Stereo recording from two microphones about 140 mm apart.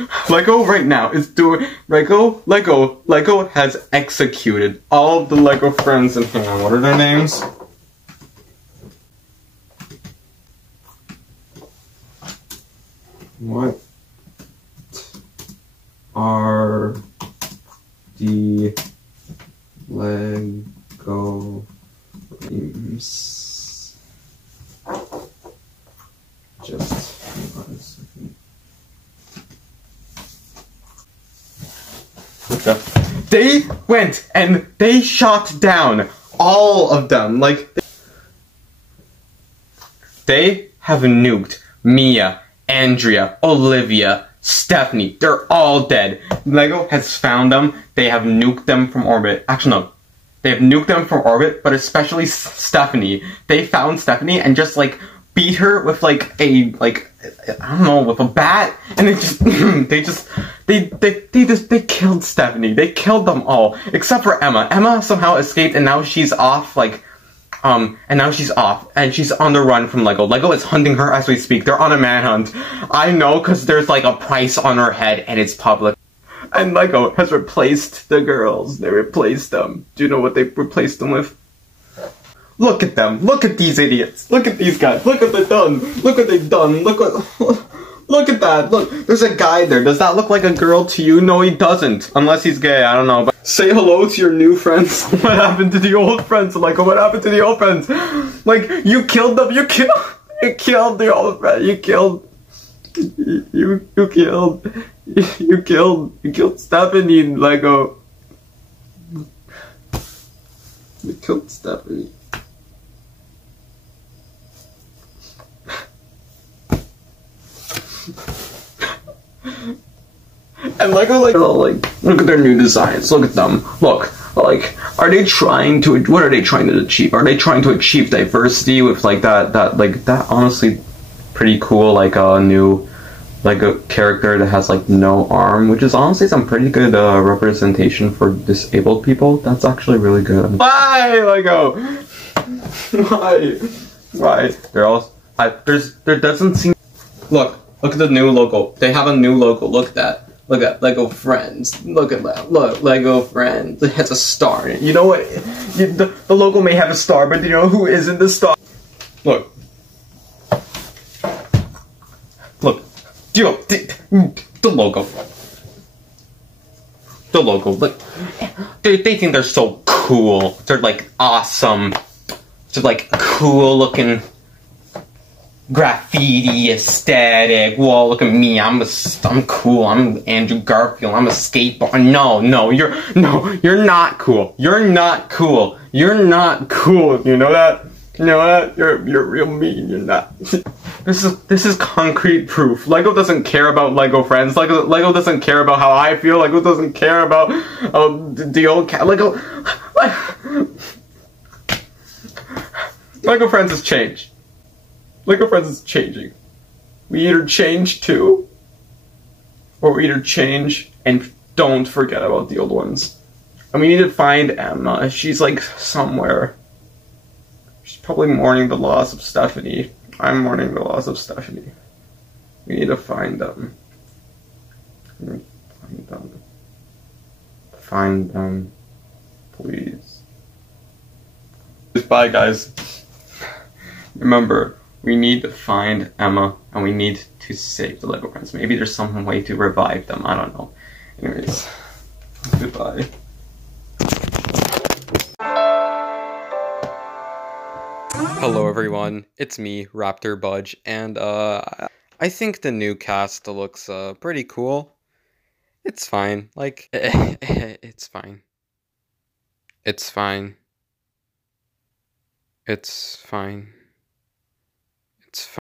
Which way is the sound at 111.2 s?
5° right (ahead or behind).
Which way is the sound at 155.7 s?
20° right (ahead or behind).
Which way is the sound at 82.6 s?
15° right (ahead or behind).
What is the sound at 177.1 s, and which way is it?
Speech, 10° right (ahead or behind).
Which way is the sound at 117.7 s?
5° right (ahead or behind).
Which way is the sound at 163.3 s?
15° right (ahead or behind).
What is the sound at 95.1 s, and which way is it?
Speech, 15° right (ahead or behind).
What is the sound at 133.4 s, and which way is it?
Speech, 10° right (ahead or behind).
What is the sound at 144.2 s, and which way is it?
Speech, 15° right (ahead or behind).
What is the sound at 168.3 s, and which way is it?
Speech, 10° right (ahead or behind).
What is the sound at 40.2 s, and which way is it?
Speech, 10° right (ahead or behind).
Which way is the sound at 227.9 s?
10° right (ahead or behind).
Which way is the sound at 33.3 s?
10° right (ahead or behind).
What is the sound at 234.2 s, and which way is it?
Speech, 10° right (ahead or behind).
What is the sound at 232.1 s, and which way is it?
Speech, 5° right (ahead or behind).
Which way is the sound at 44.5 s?
10° right (ahead or behind).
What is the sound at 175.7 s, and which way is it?
Speech, 10° right (ahead or behind).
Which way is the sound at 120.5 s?
10° right (ahead or behind).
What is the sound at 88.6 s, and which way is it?
A man's voice, centre (ahead or behind).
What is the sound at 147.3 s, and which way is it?
Speech, centre (ahead or behind).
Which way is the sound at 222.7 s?
5° right (ahead or behind).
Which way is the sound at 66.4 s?
10° right (ahead or behind).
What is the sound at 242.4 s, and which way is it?
Speech, 10° right (ahead or behind).